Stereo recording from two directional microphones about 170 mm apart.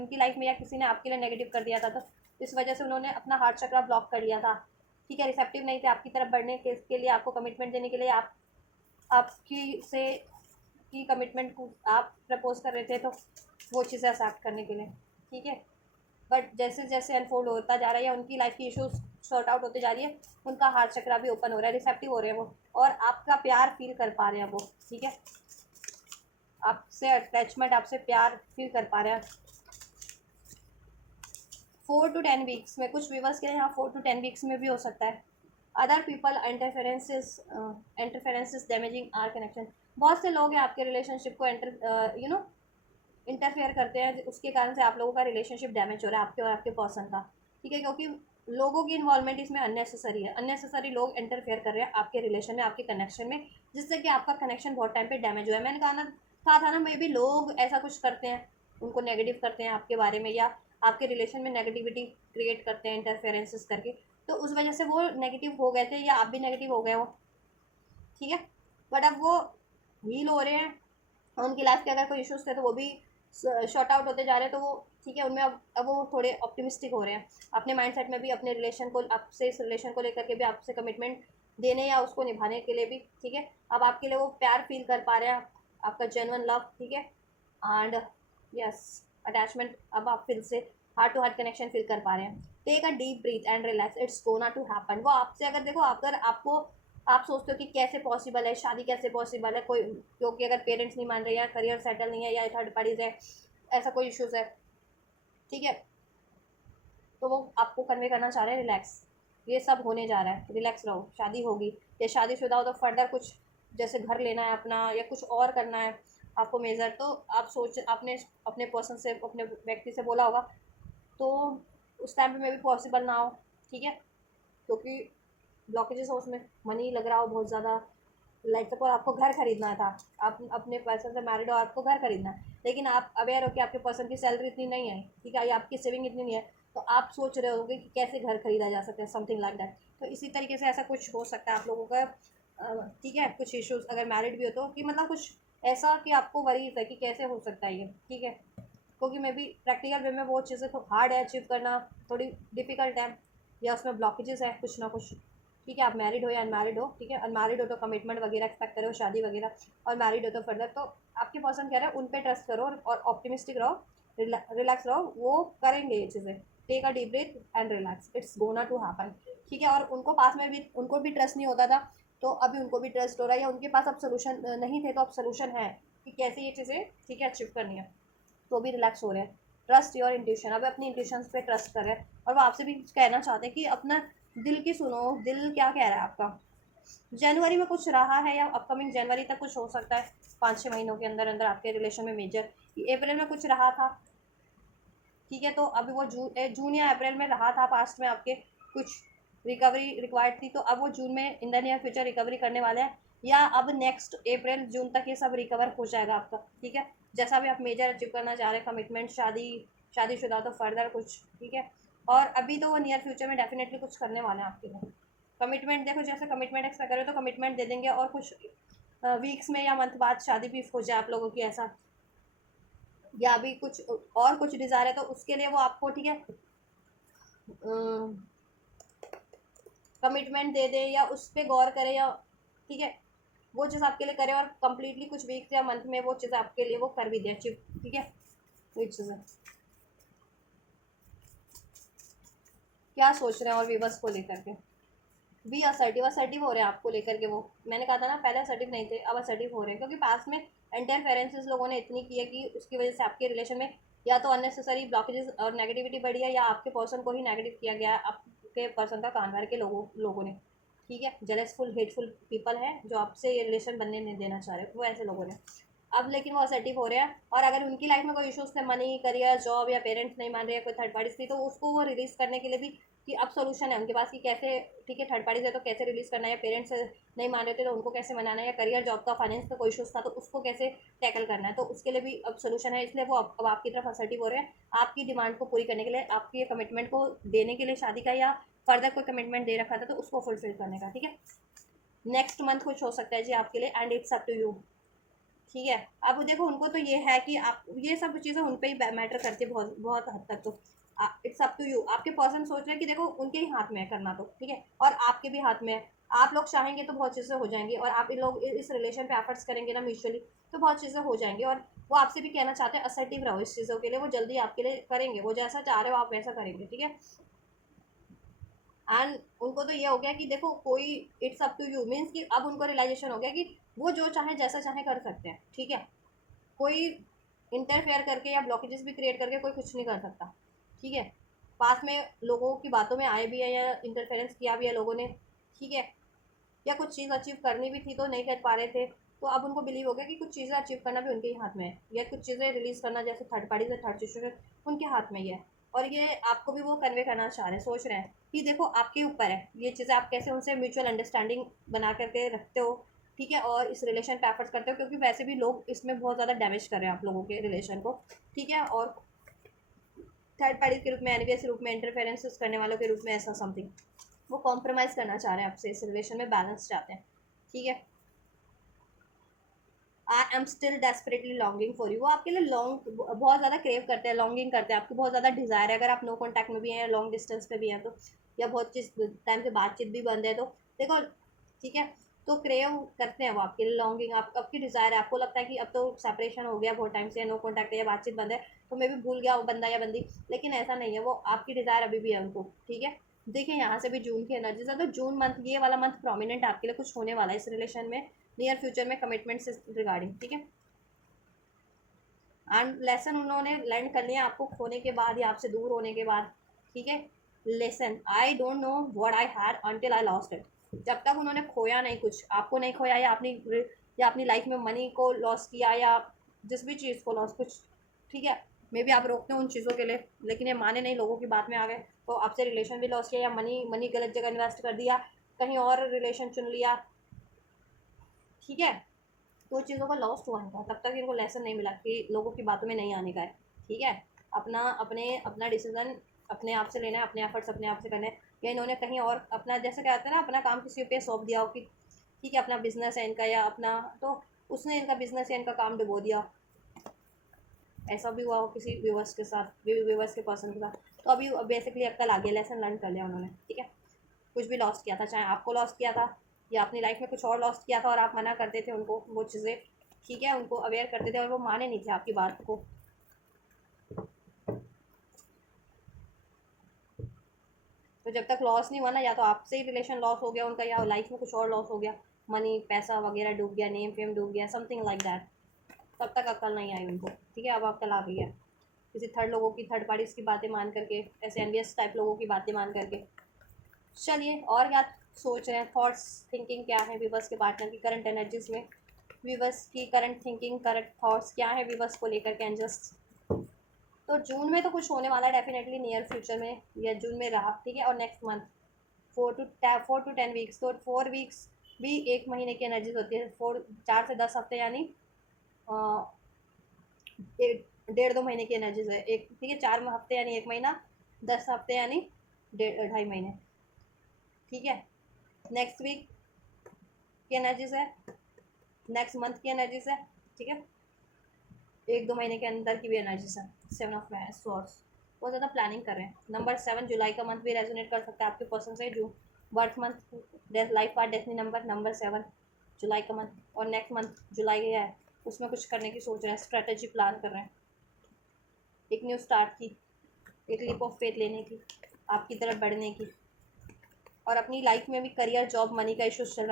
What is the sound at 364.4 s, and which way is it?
A woman's voice, 40° right (ahead or behind).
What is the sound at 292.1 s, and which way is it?
A woman's voice, 35° right (ahead or behind).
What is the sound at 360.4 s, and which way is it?
A woman's voice, 40° right (ahead or behind).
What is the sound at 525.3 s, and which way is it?
A woman's voice, 40° right (ahead or behind).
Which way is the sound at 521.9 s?
40° right (ahead or behind).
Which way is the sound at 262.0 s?
30° right (ahead or behind).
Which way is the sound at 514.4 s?
35° right (ahead or behind).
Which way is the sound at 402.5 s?
45° right (ahead or behind).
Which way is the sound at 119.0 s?
35° right (ahead or behind).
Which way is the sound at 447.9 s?
35° right (ahead or behind).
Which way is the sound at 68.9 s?
30° right (ahead or behind).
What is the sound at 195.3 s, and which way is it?
A woman's voice, 30° right (ahead or behind).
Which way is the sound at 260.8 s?
35° right (ahead or behind).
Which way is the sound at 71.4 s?
30° right (ahead or behind).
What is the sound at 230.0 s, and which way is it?
A woman's voice, 30° right (ahead or behind).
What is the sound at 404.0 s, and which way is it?
A woman's voice, 40° right (ahead or behind).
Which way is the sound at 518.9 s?
35° right (ahead or behind).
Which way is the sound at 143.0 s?
40° right (ahead or behind).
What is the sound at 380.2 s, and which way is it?
Speech, 35° right (ahead or behind).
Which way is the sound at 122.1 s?
35° right (ahead or behind).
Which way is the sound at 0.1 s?
35° right (ahead or behind).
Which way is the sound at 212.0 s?
35° right (ahead or behind).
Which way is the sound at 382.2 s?
35° right (ahead or behind).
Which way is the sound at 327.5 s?
30° right (ahead or behind).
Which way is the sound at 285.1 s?
35° right (ahead or behind).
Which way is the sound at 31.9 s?
30° right (ahead or behind).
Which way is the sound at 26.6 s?
30° right (ahead or behind).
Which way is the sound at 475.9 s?
35° right (ahead or behind).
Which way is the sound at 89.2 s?
35° right (ahead or behind).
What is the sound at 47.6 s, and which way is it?
A woman's voice, 30° right (ahead or behind).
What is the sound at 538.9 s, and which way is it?
A woman's voice, 35° right (ahead or behind).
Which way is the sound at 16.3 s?
30° right (ahead or behind).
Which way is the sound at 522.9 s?
45° right (ahead or behind).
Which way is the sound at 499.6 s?
35° right (ahead or behind).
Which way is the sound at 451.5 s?
35° right (ahead or behind).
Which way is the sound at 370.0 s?
40° right (ahead or behind).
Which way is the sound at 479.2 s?
35° right (ahead or behind).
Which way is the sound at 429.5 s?
30° right (ahead or behind).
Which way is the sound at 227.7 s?
30° right (ahead or behind).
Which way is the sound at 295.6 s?
35° right (ahead or behind).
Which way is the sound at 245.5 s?
30° right (ahead or behind).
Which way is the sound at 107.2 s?
30° right (ahead or behind).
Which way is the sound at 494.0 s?
30° right (ahead or behind).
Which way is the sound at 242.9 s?
30° right (ahead or behind).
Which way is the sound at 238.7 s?
30° right (ahead or behind).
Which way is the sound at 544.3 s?
30° right (ahead or behind).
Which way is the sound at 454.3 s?
35° right (ahead or behind).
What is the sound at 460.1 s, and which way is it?
A woman's voice, 35° right (ahead or behind).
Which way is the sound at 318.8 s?
30° right (ahead or behind).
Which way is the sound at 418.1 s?
35° right (ahead or behind).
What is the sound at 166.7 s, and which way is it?
A woman's voice, 30° right (ahead or behind).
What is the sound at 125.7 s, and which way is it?
Speech, 30° right (ahead or behind).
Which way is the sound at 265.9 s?
35° right (ahead or behind).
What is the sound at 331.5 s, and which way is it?
A woman's voice, 30° right (ahead or behind).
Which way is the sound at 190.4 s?
25° right (ahead or behind).